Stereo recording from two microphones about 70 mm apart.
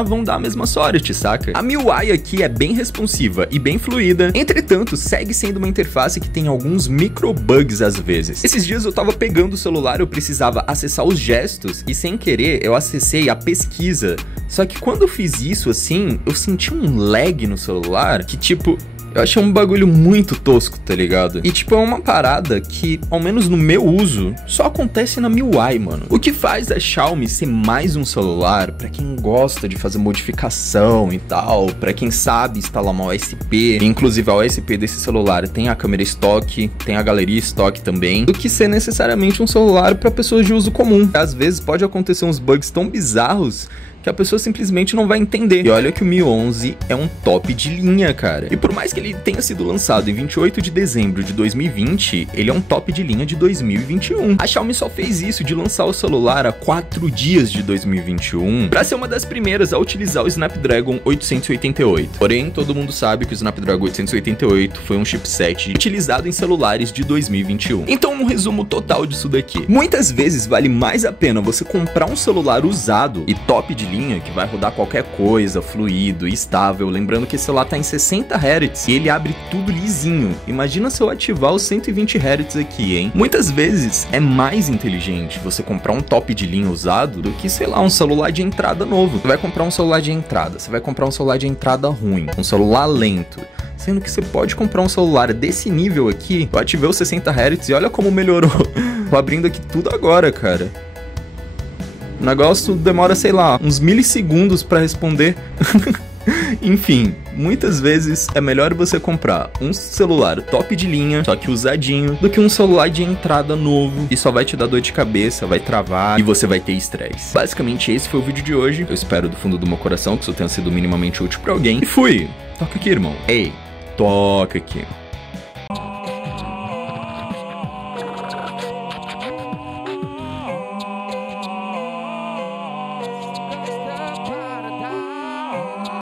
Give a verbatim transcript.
vão dar a mesma sorte, saca? A M I U I aqui é bem responsiva e bem fluida, entretanto, segue sendo uma interface que tem alguns micro bugs às vezes. Esses dias eu tava pegando o celular, eu precisava acessar os gestos e sem querer eu acessei a pesquisa. Só que quando eu fiz isso assim, eu senti um lag no celular que tipo... eu achei um bagulho muito tosco, tá ligado? E tipo, é uma parada que, ao menos no meu uso, só acontece na M I U I, mano. O que faz a Xiaomi ser mais um celular pra quem gosta de fazer modificação e tal, pra quem sabe instalar uma O S P, inclusive a O S P desse celular tem a câmera estoque, tem a galeria estoque também, do que ser necessariamente um celular pra pessoas de uso comum. Às vezes pode acontecer uns bugs tão bizarros que a pessoa simplesmente não vai entender. E olha que o Mi onze é um top de linha, cara. E por mais que ele tenha sido lançado em vinte e oito de dezembro de dois mil e vinte, ele é um top de linha de dois mil e vinte e um. A Xiaomi só fez isso de lançar o celular a quatro dias de dois mil e vinte e um, pra ser uma das primeiras a utilizar o Snapdragon oitocentos e oitenta e oito. Porém, todo mundo sabe que o Snapdragon oitocentos e oitenta e oito foi um chipset utilizado em celulares de dois mil e vinte e um. Então, um resumo total disso daqui. Muitas vezes vale mais a pena você comprar um celular usado e top de linha, que vai rodar qualquer coisa, fluido e estável, lembrando que esse celular tá em sessenta hertz e ele abre tudo lisinho. Imagina se eu ativar os cento e vinte hertz aqui, hein? Muitas vezes é mais inteligente você comprar um top de linha usado do que, sei lá, um celular de entrada novo. Você vai comprar um celular de entrada, você vai comprar um celular de entrada ruim, um celular lento, sendo que você pode comprar um celular desse nível aqui. Eu ativei os sessenta hertz e olha como melhorou. Tô abrindo aqui tudo agora, cara. O negócio demora, sei lá, uns milissegundos pra responder. Enfim, muitas vezes é melhor você comprar um celular top de linha, só que usadinho, do que um celular de entrada novo e só vai te dar dor de cabeça, vai travar e você vai ter estresse. Basicamente esse foi o vídeo de hoje. Eu espero do fundo do meu coração que isso tenha sido minimamente útil pra alguém. E fui! Toca aqui, irmão. Ei, toca aqui.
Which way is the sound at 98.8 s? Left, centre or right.
Left.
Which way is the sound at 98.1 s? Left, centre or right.
Left.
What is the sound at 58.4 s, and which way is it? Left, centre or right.
Speech, left.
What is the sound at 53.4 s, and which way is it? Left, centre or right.
Speech, left.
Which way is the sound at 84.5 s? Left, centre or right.
Centre.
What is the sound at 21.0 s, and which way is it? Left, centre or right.
Speech, left.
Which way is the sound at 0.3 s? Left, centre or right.
Left.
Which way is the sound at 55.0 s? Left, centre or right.
Left.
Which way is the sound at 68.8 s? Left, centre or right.
Centre.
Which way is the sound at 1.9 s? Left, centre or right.
Left.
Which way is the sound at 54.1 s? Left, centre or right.
Centre.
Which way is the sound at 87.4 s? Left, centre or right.
Centre.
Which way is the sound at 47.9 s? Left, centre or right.
Left.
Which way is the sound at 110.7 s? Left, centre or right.
Left.